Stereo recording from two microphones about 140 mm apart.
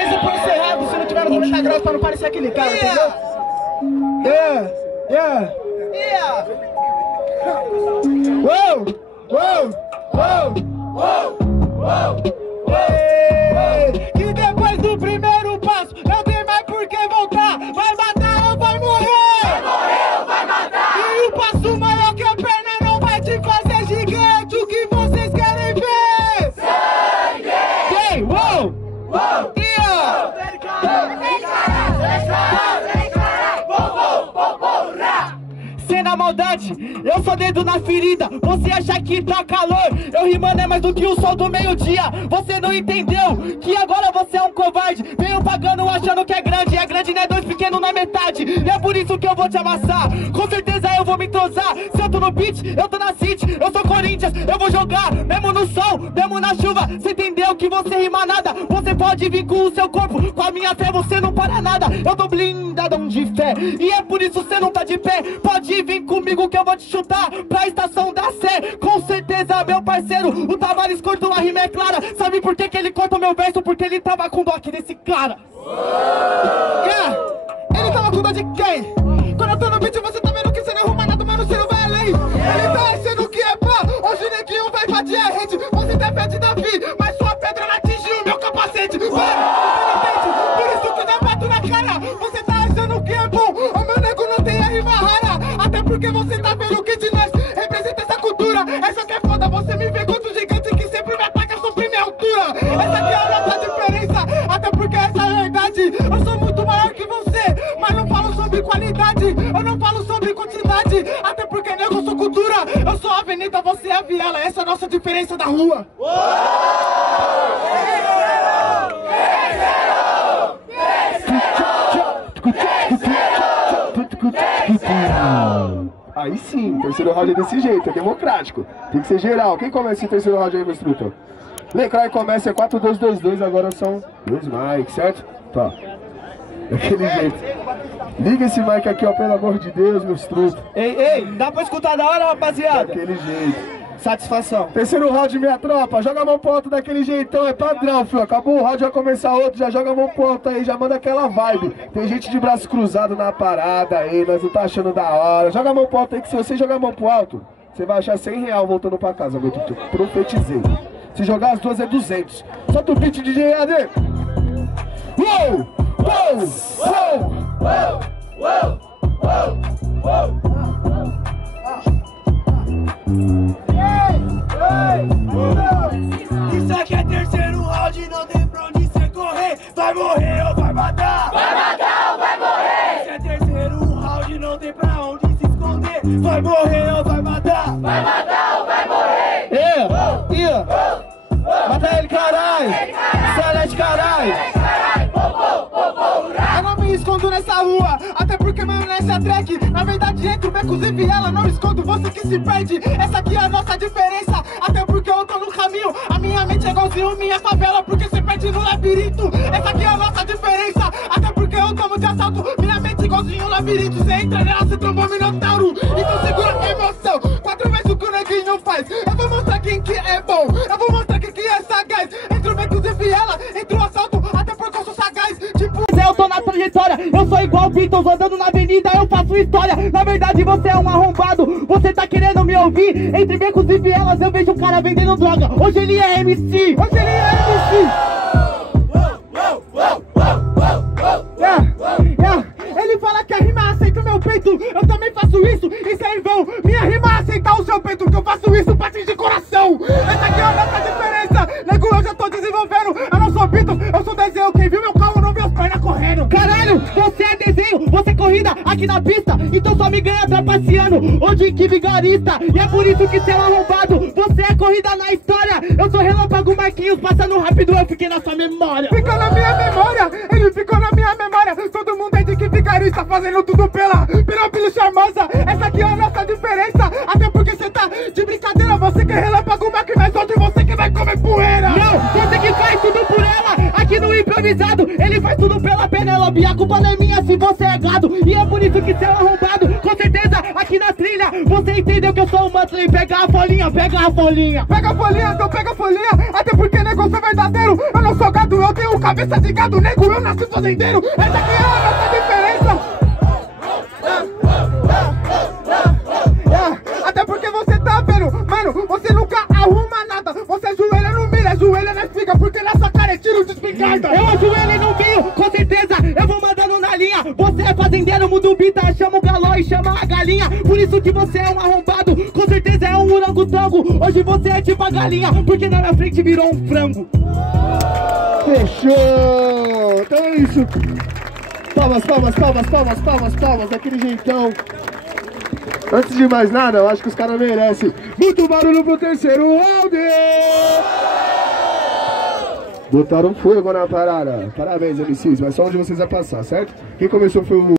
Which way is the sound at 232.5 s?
15° right (ahead or behind).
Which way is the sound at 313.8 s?
60° right (ahead or behind).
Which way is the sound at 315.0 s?
65° right (ahead or behind).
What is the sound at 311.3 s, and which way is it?
Music, 5° right (ahead or behind).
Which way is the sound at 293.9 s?
50° right (ahead or behind).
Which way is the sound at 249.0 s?
30° right (ahead or behind).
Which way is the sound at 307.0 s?
5° left (ahead or behind).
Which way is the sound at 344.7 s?
85° right.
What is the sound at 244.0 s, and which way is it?
Music, 50° right (ahead or behind).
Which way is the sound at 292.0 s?
50° right (ahead or behind).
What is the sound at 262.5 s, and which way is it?
Speech, 80° right.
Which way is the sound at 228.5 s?
50° right (ahead or behind).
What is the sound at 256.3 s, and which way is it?
Music, 90° right.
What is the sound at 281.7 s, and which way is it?
Speech, 80° right.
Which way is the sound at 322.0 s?
90° right.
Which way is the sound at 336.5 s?
15° left (ahead or behind).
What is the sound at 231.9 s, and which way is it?
Music, 30° right (ahead or behind).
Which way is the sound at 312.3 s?
35° right (ahead or behind).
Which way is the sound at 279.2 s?
Centre (ahead or behind).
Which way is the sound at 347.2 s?
70° right (ahead or behind).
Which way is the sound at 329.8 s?
70° right (ahead or behind).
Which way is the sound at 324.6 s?
45° right (ahead or behind).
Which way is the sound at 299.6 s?
15° right (ahead or behind).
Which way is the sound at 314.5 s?
40° right (ahead or behind).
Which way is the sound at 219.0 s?
60° left (ahead or behind).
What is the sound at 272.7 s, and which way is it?
Speech, 10° right (ahead or behind).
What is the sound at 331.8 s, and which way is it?
Speech, 60° right (ahead or behind).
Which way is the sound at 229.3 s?
15° right (ahead or behind).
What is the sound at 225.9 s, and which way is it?
Music, 40° right (ahead or behind).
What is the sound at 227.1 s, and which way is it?
Speech, 50° right (ahead or behind).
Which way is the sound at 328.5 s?
50° right (ahead or behind).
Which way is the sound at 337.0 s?
30° left (ahead or behind).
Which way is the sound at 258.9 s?
45° right (ahead or behind).